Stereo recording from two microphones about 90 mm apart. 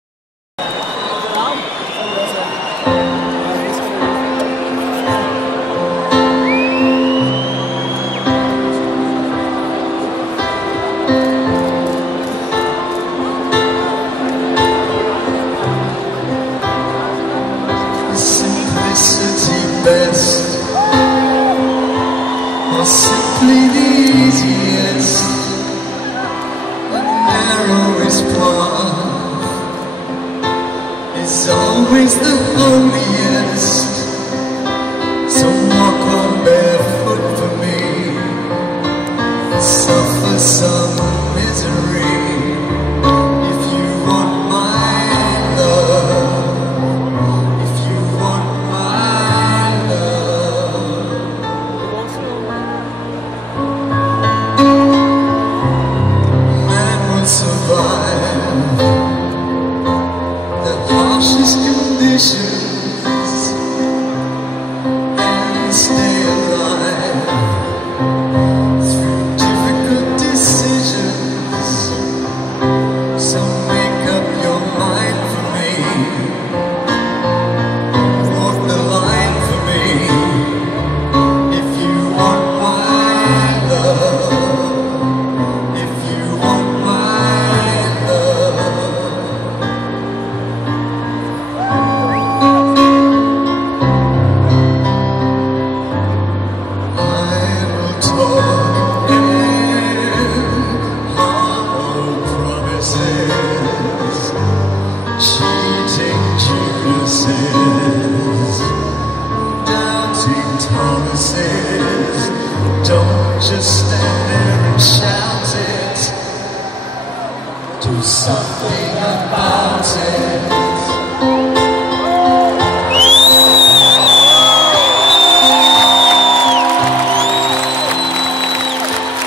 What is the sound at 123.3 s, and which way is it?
Music, 25° right (ahead or behind).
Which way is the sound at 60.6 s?
15° left (ahead or behind).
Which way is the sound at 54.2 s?
10° left (ahead or behind).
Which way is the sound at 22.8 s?
15° left (ahead or behind).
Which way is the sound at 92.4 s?
15° left (ahead or behind).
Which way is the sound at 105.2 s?
15° left (ahead or behind).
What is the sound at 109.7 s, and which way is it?
Music, 15° left (ahead or behind).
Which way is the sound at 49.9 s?
15° left (ahead or behind).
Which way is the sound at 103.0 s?
15° left (ahead or behind).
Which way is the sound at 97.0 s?
15° left (ahead or behind).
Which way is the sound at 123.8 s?
5° right (ahead or behind).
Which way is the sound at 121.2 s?
15° left (ahead or behind).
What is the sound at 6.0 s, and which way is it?
Music, 10° left (ahead or behind).